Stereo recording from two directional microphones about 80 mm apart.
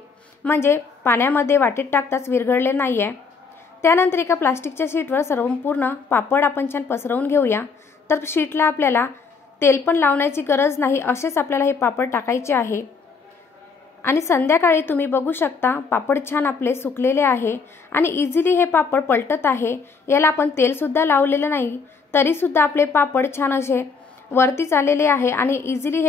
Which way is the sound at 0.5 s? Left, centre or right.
Left.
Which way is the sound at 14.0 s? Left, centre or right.
Left.